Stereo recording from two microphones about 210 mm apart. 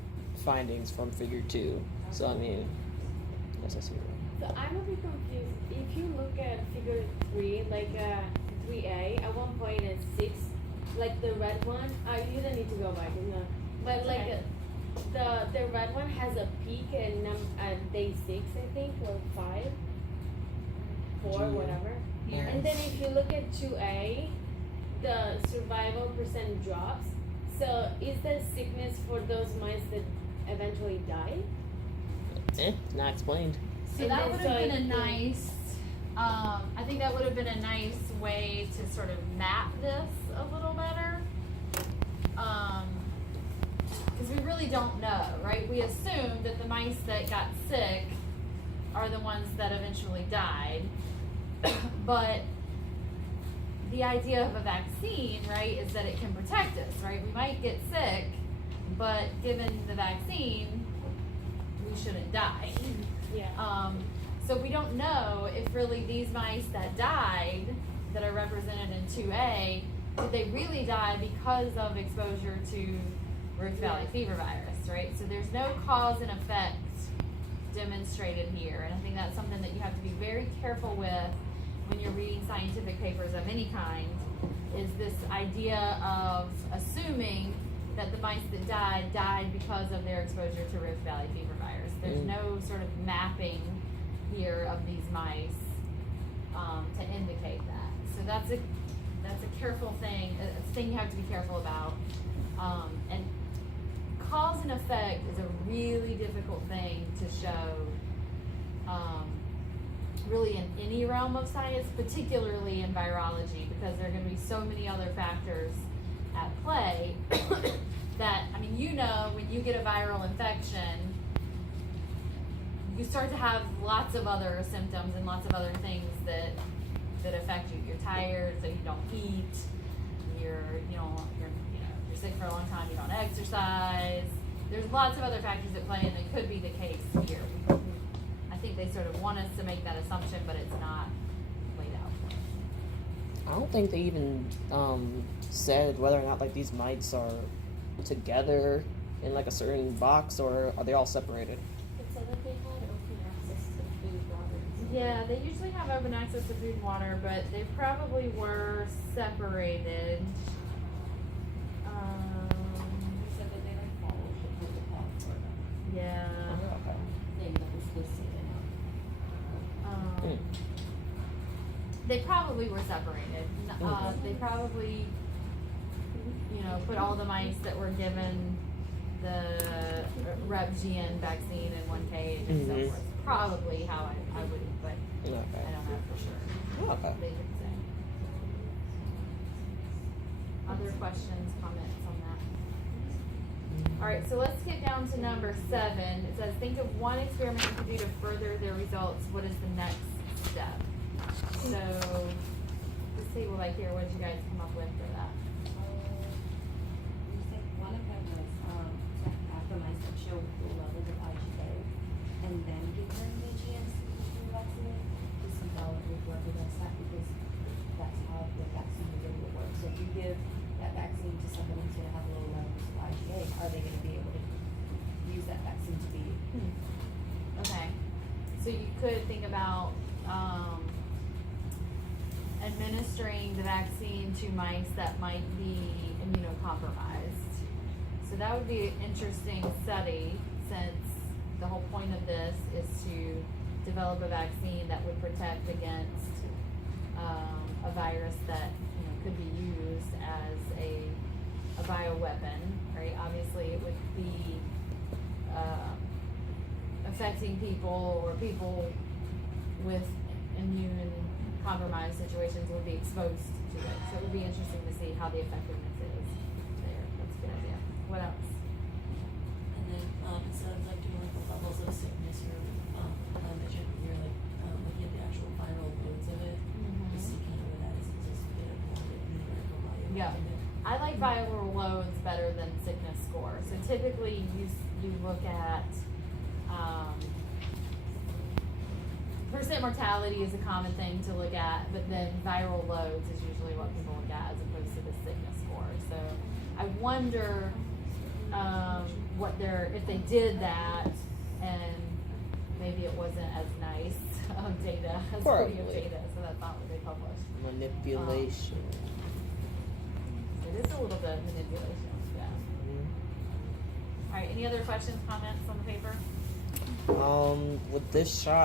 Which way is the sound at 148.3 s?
40° left (ahead or behind).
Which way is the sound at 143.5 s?
40° left (ahead or behind).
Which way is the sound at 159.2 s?
10° left (ahead or behind).